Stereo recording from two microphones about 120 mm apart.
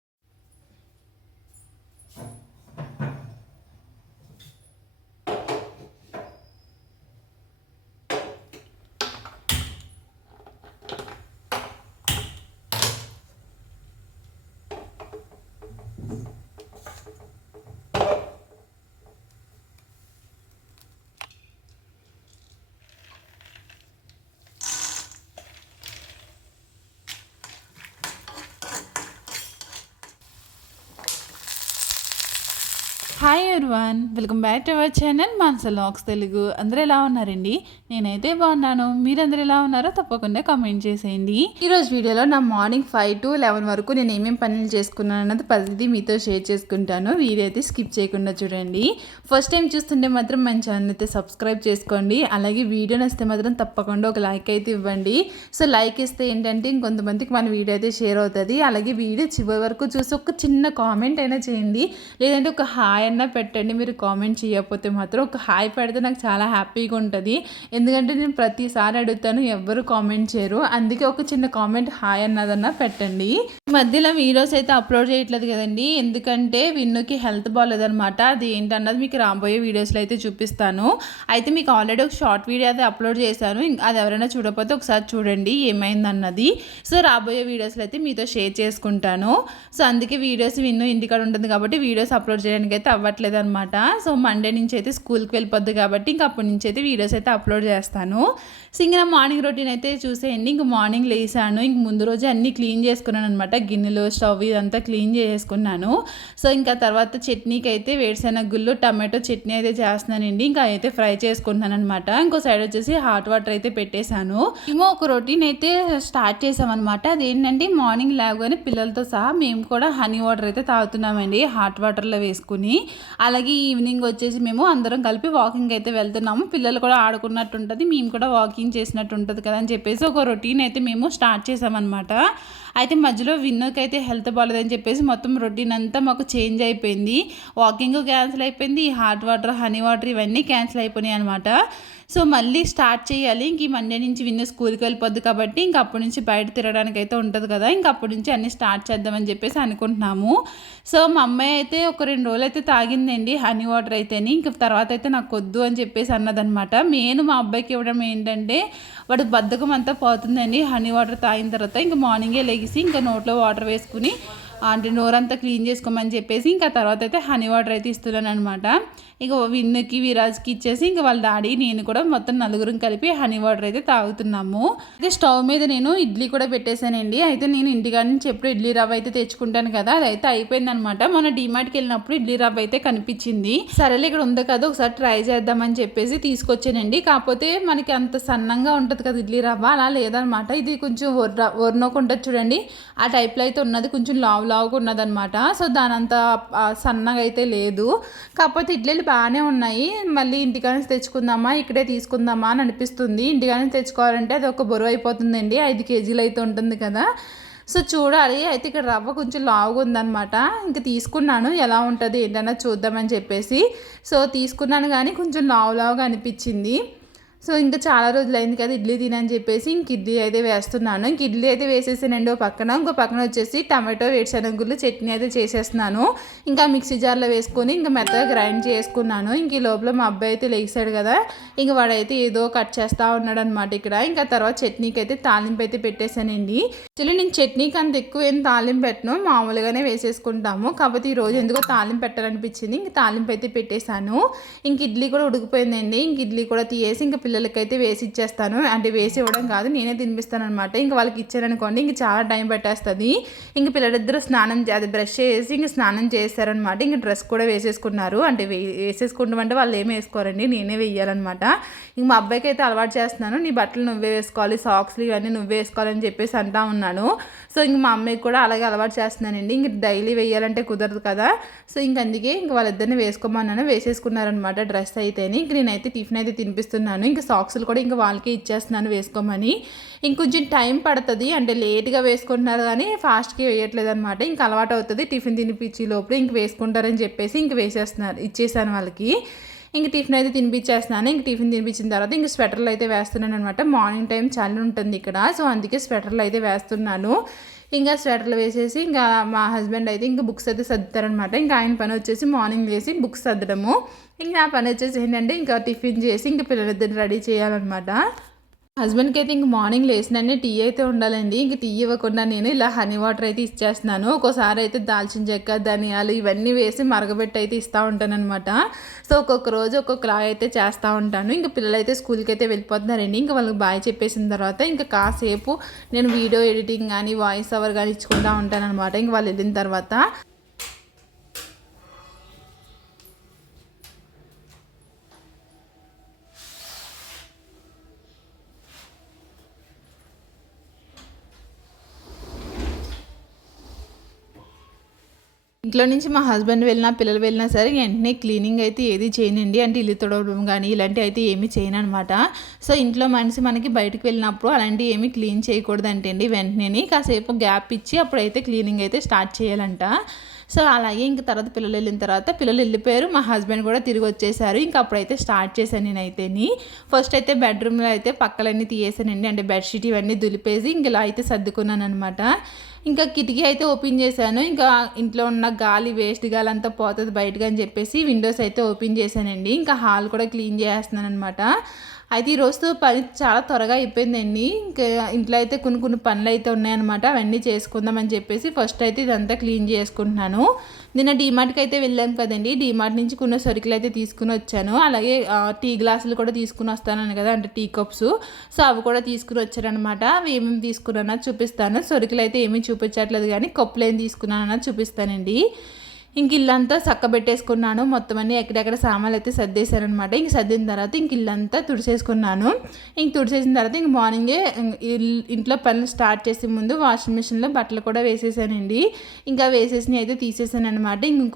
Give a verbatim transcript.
Hi everyone, welcome back to our channel Manasa vlogs Telugu. అందరూ ఎలా ఉన్నారండి? నేనైతే బాగున్నాను. మీరందరూ ఎలా ఉన్నారో తప్పకుండా కామెంట్ చేసేయండి. ఈరోజు వీడియోలో నా మార్నింగ్ ఫైవ్ టు లెవెన్ వరకు నేను ఏమేమి పనులు చేసుకున్నాను అన్నది ప్రతిదీ మీతో షేర్ చేసుకుంటాను. వీడియో అయితే స్కిప్ చేయకుండా చూడండి. ఫస్ట్ టైం చూస్తుంటే మాత్రం మన ఛానల్ అయితే సబ్స్క్రైబ్ చేసుకోండి. అలాగే వీడియో నచ్చితే మాత్రం తప్పకుండా ఒక లైక్ అయితే ఇవ్వండి. సో లైక్ ఇస్తే ఏంటంటే ఇంకొంతమందికి మన వీడియో అయితే షేర్ అవుతుంది. అలాగే వీడియో చివరి వరకు చూసి ఒక చిన్న కామెంట్ అయినా చేయండి, లేదంటే ఒక హాయ్ అన్న పెట్టండి. మీరు కామెంట్ చేయకపోతే మాత్రం ఒక హాయ్ పెడితే నాకు చాలా హ్యాపీగా ఉంటుంది. ఎందుకంటే నేను ప్రతిసారి అడుగుతాను, ఎవ్వరు కామెంట్ చేయరు. అందుకే ఒక చిన్న కామెంట్ హాయ్ అన్నదన్నా పెట్టండి. మధ్యలో వీడియోస్ అయితే అప్లోడ్ చేయట్లేదు కదండి, ఎందుకంటే విన్నుకి హెల్త్ బాగాలేదనమాట. అది ఏంటన్నది మీకు రాబోయే వీడియోస్లో అయితే చూపిస్తాను. అయితే మీకు ఆల్రెడీ ఒక షార్ట్ వీడియో అయితే అప్లోడ్ చేశాను, అది ఎవరైనా చూడకపోతే ఒకసారి చూడండి ఏమైందన్నది. సో రాబోయే వీడియోస్లో అయితే మీతో షేర్ చేసుకుంటాను. సో అందుకే వీడియోస్ విన్ను ఇంటికాడ ఉంటుంది కాబట్టి వీడియోస్ అప్లోడ్ చేయడానికి అయితే అవ్వట్లేదు అనమాట. సో మండే నుంచి అయితే స్కూల్కి వెళ్ళిపోద్ది కాబట్టి ఇంక అప్పటి నుంచి అయితే వీడియోస్ అయితే అప్లోడ్ చేస్తాను. సో ఇంక నా మార్నింగ్ రొటీన్ అయితే చూసేయండి. ఇంక మార్నింగ్ లేసాను, ఇంక ముందు రోజు అన్నీ క్లీన్ చేసుకున్నాను అనమాట. గిన్నెలు, స్టవ్ ఇదంతా క్లీన్ చేసుకున్నాను. సో ఇంకా తర్వాత చట్నీకి అయితే వేరుశెనగ గుళ్ళు టమాటో చట్నీ అయితే చేస్తున్నానండి. ఇంకా అయితే ఫ్రై చేసుకుంటున్నాను అనమాట. ఇంకో సైడ్ వచ్చేసి హాట్ వాటర్ అయితే పెట్టేశాను. ఏమో ఒక రొటీన్ అయితే స్టార్ట్ చేసామన్నమాట. అదేంటంటే మార్నింగ్ లేవగానే పిల్లలతో సహా మేము కూడా హనీ వాటర్ అయితే తాగుతున్నామండి, హాట్ వాటర్లో వేసుకుని. అలాగే ఈవినింగ్ వచ్చేసి మేము అందరం కలిపి వాకింగ్ అయితే వెళ్తున్నాము. పిల్లలు కూడా ఆడుకున్నట్టు ఉంటుంది, మేము కూడా వాకింగ్ చేసినట్టు ఉంటుంది కదా అని చెప్పేసి ఒక రొటీన్ అయితే మేము స్టార్ట్ చేసామన్నమాట. అయితే మధ్యలో విన్నోకి అయితే హెల్త్ బాగాలేదని చెప్పేసి మొత్తం రొటీన్ అంతా మాకు చేంజ్ అయిపోయింది. వాకింగ్ క్యాన్సిల్ అయిపోయింది, హాట్ వాటర్, హనీ వాటర్ ఇవన్నీ క్యాన్సిల్ అయిపోయినాయి అనమాట. సో మళ్ళీ స్టార్ట్ చేయాలి. ఇంక ఈ మండే నుంచి విన్న స్కూల్కి వెళ్ళిపోద్ది కాబట్టి ఇంక అప్పటి నుంచి బయట తిరగడానికి అయితే ఉంటుంది కదా, ఇంక అప్పటి నుంచి అన్నీ స్టార్ట్ చేద్దామని చెప్పేసి అనుకుంటున్నాము. సో మా అమ్మాయి అయితే ఒక రెండు రోజులు అయితే తాగిందండి హనీ వాటర్ అయితేని. ఇంక తర్వాత అయితే నాకు వద్దు అని చెప్పేసి అన్నదనమాట. మెయిన్ మా అబ్బాయికి ఇవ్వడం ఏంటంటే వాడు బద్ధకం అంతా పోతుందండి హనీ వాటర్ తాగిన తర్వాత. ఇంక మార్నింగే లెగిసి ఇంకా నోట్లో వాటర్ వేసుకుని అంటే నోరంతా క్లీన్ చేసుకోమని చెప్పేసి ఇంకా తర్వాత అయితే హనీ వాటర్ అయితే ఇస్తున్నాను అనమాట. ఇక విన్నుకి, విరాజ్కి ఇచ్చేసి ఇంకా వాళ్ళ డాడీ, నేను కూడా మొత్తం నలుగురం కలిపి హనీ వాటర్ అయితే తాగుతున్నాము. అయితే స్టవ్ మీద నేను ఇడ్లీ కూడా పెట్టేశానండి. అయితే నేను ఇంటికాడ నుంచి ఎప్పుడు ఇడ్లీ రవ్వ అయితే తెచ్చుకుంటాను కదా, అది అయితే అయిపోయిందనమాట. మొన్న డీమార్ట్కి వెళ్ళినప్పుడు ఇడ్లీ రవ్వ అయితే కనిపించింది. సరేలే ఇక్కడ ఉంది కదా ఒకసారి ట్రై చేద్దామని చెప్పేసి తీసుకొచ్చానండి. కాకపోతే మనకి అంత సన్నంగా ఉంటుంది కదా ఇడ్లీ రవ్వ, అలా లేదనమాట. ఇది కొంచెం ఒర్ర ఒర్నోకు ఉంటుంది చూడండి, ఆ టైప్లో అయితే ఉన్నది. కొంచెం లావు లావుగా ఉన్నదనమాట. సో దాని అంత సన్నగా అయితే లేదు. కాకపోతే ఇడ్లీలు బాగానే ఉన్నాయి. మళ్ళీ ఇంటికాడ నుంచి తెచ్చుకుందామా, ఇక్కడే తీసుకుందామా అని అనిపిస్తుంది. ఇంటికాడ నుంచి తెచ్చుకోవాలంటే అది ఒక బరువు అయిపోతుందండి, ఐదు కేజీలు అయితే ఉంటుంది కదా. సో చూడాలి. అయితే ఇక్కడ రవ్వ కొంచెం లావుగా ఉందనమాట. ఇంకా తీసుకున్నాను, ఎలా ఉంటుంది ఏంటన్నా చూద్దామని చెప్పేసి. సో తీసుకున్నాను కానీ కొంచెం లావు లావుగా అనిపించింది. సో ఇంకా చాలా రోజులు అయింది కదా ఇడ్లీ తినని చెప్పేసి ఇంక ఇడ్లీ అయితే వేస్తున్నాను. ఇంక ఇడ్లీ అయితే వేసేసానండి ఓ పక్కన. ఇంకో పక్కన వచ్చేసి టమాటో వేరుశనగుళ్ళు చట్నీ అయితే చేసేస్తున్నాను. ఇంకా మిక్సీ జార్లో వేసుకొని ఇంకా మెత్తగా గ్రైండ్ చేసుకున్నాను. ఇంక ఈ లోపల మా అబ్బాయి అయితే లేచాడు కదా, ఇంక వాడైతే ఏదో కట్ చేస్తూ ఉన్నాడు అనమాట ఇక్కడ. ఇంకా తర్వాత చట్నీకి అయితే తాలింపు అయితే పెట్టేశానండి. యాక్చువల్లీ నేను చట్నీకి అంత ఎక్కువ ఏం తాలింపు పెట్టను, మామూలుగానే వేసేసుకుంటాము. కాకపోతే ఈరోజు ఎందుకో తాలింపు పెట్టాలనిపించింది, ఇంక తాలింపు అయితే పెట్టేశాను. ఇంక ఇడ్లీ కూడా ఉడికిపోయిందండి. ఇంక ఇడ్లీ కూడా తీయేసి ఇంకా పిల్లలకైతే వేసి ఇచ్చేస్తాను. అంటే వేసి ఇవ్వడం కాదు, నేనే తినిపిస్తాను అనమాట. ఇంక వాళ్ళకి ఇచ్చారనుకోండి ఇంక చాలా టైం పట్టేస్తుంది. ఇంక పిల్లలిద్దరూ స్నానం అది బ్రష్ చేసి ఇంక స్నానం చేస్తారనమాట. ఇంక డ్రెస్ కూడా వేసేసుకున్నారు. అంటే వే వేసేసుకుంటామంటే వాళ్ళు ఏమి వేసుకోరండి, నేనే వేయాలన్నమాట. ఇంక మా అబ్బాయికి అయితే అలవాటు చేస్తున్నాను, నీ బట్టలు నువ్వే వేసుకోవాలి, సాక్స్లు ఇవన్నీ నువ్వే వేసుకోవాలని చెప్పేసి అంటా ఉన్నాను. సో ఇంక మా అమ్మాయికి కూడా అలాగే అలవాటు చేస్తున్నానండి. ఇంక డైలీ వేయాలంటే కుదరదు కదా, సో ఇంక అందుకే ఇంక వాళ్ళిద్దరిని వేసుకోమన్నాను. వేసేసుకున్నారనమాట డ్రెస్ అయితేని. ఇంక నేనైతే టిఫిన్ అయితే తినిపిస్తున్నాను. ఇంకా సాక్స్లు కూడా ఇంకా వాళ్ళకి ఇచ్చేస్తున్నాను వేసుకోమని. ఇంకొంచెం టైం పడుతుంది, అంటే లేట్గా వేసుకుంటున్నారు కానీ ఫాస్ట్గా వేయట్లేదు అనమాట. ఇంక అలవాటు అవుతుంది, టిఫిన్ తినిపించి లోపల ఇంక వేసుకుంటారని చెప్పేసి ఇంక వేసేస్తున్నారు ఇచ్చేసాను వాళ్ళకి. ఇంక టిఫిన్ అయితే తినిపించేస్తున్నాను. ఇంక టిఫిన్ తినిపించిన తర్వాత ఇంక స్వెటర్లు అయితే వేస్తున్నాను అనమాట. మార్నింగ్ టైం చలి ఉంటుంది ఇక్కడ, సో అందుకే స్వెటర్లు అయితే వేస్తున్నాను. ఇంకా స్వెటర్లు వేసేసి ఇంకా మా హస్బెండ్ అయితే ఇంకా బుక్స్ అయితే సర్దుతారనమాట. ఇంకా ఆయన పని వచ్చేసి మార్నింగ్ వేసి బుక్స్ సర్దడము. ఇంకా ఆ పని వచ్చేసి ఏంటంటే ఇంకా టిఫిన్ చేసి ఇంకా పిల్లలిద్దరిని రెడీ చేయాలన్నమాట. హస్బెండ్కి అయితే ఇంక మార్నింగ్ లేసిననే టీ అయితే ఉండాలండి. ఇంక టీ ఇవ్వకుండా నేను ఇలా హనీ వాటర్ అయితే ఇచ్చేస్తున్నాను. ఒక్కోసారి అయితే దాల్చిన చెక్క, ధనియాలు ఇవన్నీ వేసి మరగబెట్టి అయితే ఇస్తూ ఉంటాను అనమాట. సో ఒక్కొక్క రోజు ఒక్కొక్కలా అయితే చేస్తూ ఉంటాను. ఇంకా పిల్లలు అయితే స్కూల్కి అయితే వెళ్ళిపోతున్నారండి. ఇంకా వాళ్ళకి బాయ్ చెప్పేసిన తర్వాత ఇంకా కాసేపు నేను వీడియో ఎడిటింగ్ కానీ వాయిస్ ఓవర్ కానీ ఇచ్చుకుంటూ ఉంటాను అనమాట. ఇంక వాళ్ళు వెళ్ళిన తర్వాత ఇంట్లో నుంచి మా హస్బెండ్ వెళ్ళినా పిల్లలు వెళ్ళినా సరే వెంటనే క్లీనింగ్ అయితే ఏది చేయనండి. అంటే ఇల్లు తొడవడం కానీ ఇలాంటివి అయితే ఏమీ చేయను అనమాట. సో ఇంట్లో మనిషి మనకి బయటకు వెళ్ళినప్పుడు అలాంటివి ఏమీ క్లీన్ చేయకూడదు అంటే అండి వెంటనే కాసేపు గ్యాప్ ఇచ్చి అప్పుడైతే క్లీనింగ్ అయితే స్టార్ట్ చేయాలంట. సో అలాగే ఇంక తర్వాత పిల్లలు వెళ్ళిన తర్వాత పిల్లలు వెళ్ళిపోయారు, మా హస్బెండ్ కూడా తిరిగి వచ్చేసారు. ఇంక అప్పుడైతే స్టార్ట్ చేశాను నేనైతేని. ఫస్ట్ అయితే బెడ్రూమ్లో అయితే పక్కలన్నీ తీయేసానండి, అంటే బెడ్షీట్ ఇవన్నీ దులిపేసి ఇంక ఇలా అయితే సర్దుకున్నాను అనమాట. ఇంకా కిటికీ అయితే ఓపెన్ చేశాను. ఇంకా ఇంట్లో ఉన్న గాలి వేస్ట్ గాలి అంతా పోతుంది బయటగా అని చెప్పేసి విండోస్ అయితే ఓపెన్ చేశానండి. ఇంకా హాల్ కూడా క్లీన్ చేస్తున్నాను అనమాట. అయితే ఈరోజు పని చాలా త్వరగా అయిపోయిందండి. ఇంకా ఇంట్లో అయితే కొన్ని కొన్ని పనులు అయితే ఉన్నాయన్నమాట, అవన్నీ చేసుకుందామని చెప్పేసి ఫస్ట్ అయితే ఇదంతా క్లీన్ చేసుకుంటున్నాను. నిన్న డీమార్ట్కి అయితే వెళ్ళాం కదండి, డీమార్ట్ నుంచి కొన్ని సరుకులు అయితే తీసుకుని వచ్చాను. అలాగే టీ గ్లాసులు కూడా తీసుకుని వస్తాను కదా, అంటే టీ కప్స్, సో అవి కూడా తీసుకుని వచ్చానమాట. అవి ఏమేమి తీసుకున్నానో చూపిస్తాను. సరుకులు అయితే ఏమీ చూపించట్లేదు కానీ కప్పులు ఏం తీసుకున్నానన్నది చూపిస్తానండి. ఇంక ఇల్లంతా చక్కబెట్టేసుకున్నాను. మొత్తం అన్నీ ఎక్కడెక్కడ సామాన్లు అయితే సర్దేశారనమాట. ఇంక సర్దిన తర్వాత ఇంక ఇల్లంతా తుడిసేసుకున్నాను. ఇంక తుడిసేసిన తర్వాత ఇంక మార్నింగే ఇంట్లో పనులు స్టార్ట్ చేసే ముందు వాషింగ్ మిషన్లో బట్టలు కూడా వేసేసానండి. ఇంకా వేసేసినవి అయితే తీసేసాను అనమాట. ఇంక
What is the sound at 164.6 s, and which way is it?
A woman's voice, 55° right (ahead or behind).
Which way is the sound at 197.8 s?
20° right (ahead or behind).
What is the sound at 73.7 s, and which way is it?
Speech, 75° right (ahead or behind).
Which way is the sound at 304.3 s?
20° right (ahead or behind).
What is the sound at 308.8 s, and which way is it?
A woman's voice, 45° right (ahead or behind).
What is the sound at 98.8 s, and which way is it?
A woman's voice, 60° right (ahead or behind).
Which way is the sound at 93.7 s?
70° right (ahead or behind).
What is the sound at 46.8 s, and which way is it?
A woman's voice, 35° right (ahead or behind).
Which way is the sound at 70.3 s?
30° right (ahead or behind).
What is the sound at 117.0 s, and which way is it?
A woman's voice, 45° right (ahead or behind).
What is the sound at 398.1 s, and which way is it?
A woman's voice, 50° right (ahead or behind).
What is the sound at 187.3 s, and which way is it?
A woman's voice, 45° right (ahead or behind).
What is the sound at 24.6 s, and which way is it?
Ratchet, 5° left (ahead or behind).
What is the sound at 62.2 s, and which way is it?
A woman's voice, 45° right (ahead or behind).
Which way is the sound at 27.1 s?
5° left (ahead or behind).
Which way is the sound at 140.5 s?
80° right.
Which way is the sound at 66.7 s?
35° right (ahead or behind).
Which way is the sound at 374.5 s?
45° right (ahead or behind).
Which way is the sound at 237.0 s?
40° right (ahead or behind).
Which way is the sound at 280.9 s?
35° right (ahead or behind).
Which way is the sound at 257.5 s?
25° right (ahead or behind).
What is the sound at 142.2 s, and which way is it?
A woman's voice, 65° right (ahead or behind).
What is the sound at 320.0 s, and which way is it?
Speech, 40° right (ahead or behind).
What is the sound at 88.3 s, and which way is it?
A woman's voice, 75° right (ahead or behind).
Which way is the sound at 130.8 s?
50° right (ahead or behind).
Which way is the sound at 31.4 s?
5° left (ahead or behind).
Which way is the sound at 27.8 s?
Centre (ahead or behind).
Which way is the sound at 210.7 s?
30° right (ahead or behind).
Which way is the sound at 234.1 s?
30° right (ahead or behind).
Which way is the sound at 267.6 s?
10° right (ahead or behind).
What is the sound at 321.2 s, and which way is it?
Speech, 30° right (ahead or behind).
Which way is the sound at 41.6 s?
40° right (ahead or behind).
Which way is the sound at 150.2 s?
50° right (ahead or behind).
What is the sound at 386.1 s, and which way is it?
A woman's voice, 45° right (ahead or behind).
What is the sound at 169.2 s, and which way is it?
A woman's voice, 55° right (ahead or behind).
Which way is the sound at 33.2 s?
70° right (ahead or behind).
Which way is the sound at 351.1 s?
70° right (ahead or behind).